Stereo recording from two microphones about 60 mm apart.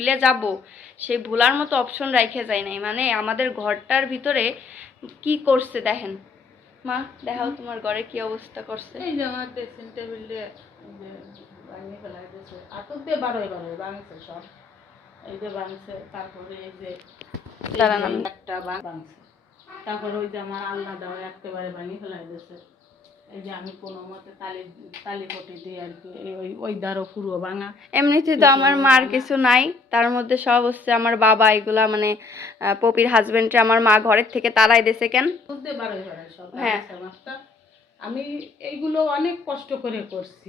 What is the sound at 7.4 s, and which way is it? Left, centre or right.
A woman's voice, right.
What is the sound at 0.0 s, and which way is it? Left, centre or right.
A woman's voice, right.